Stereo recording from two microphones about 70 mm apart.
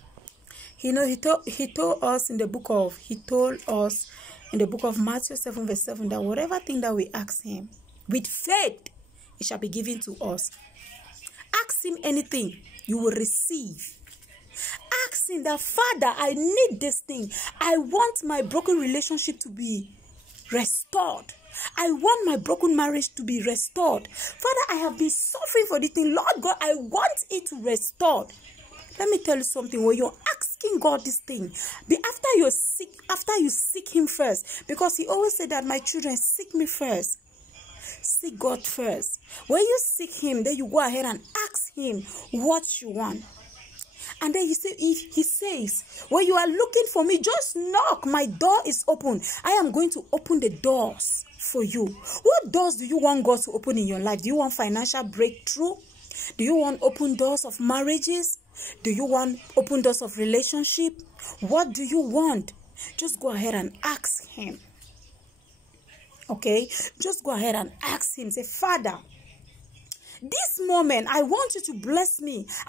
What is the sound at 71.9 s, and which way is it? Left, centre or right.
Speech, left.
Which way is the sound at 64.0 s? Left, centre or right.
Left.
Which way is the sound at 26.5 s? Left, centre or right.
Left.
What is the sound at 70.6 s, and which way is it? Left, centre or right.
A woman's voice, left.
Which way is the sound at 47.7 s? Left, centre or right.
Left.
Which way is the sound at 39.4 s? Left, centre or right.
Left.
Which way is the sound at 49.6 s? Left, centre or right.
Left.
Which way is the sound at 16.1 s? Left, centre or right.
Left.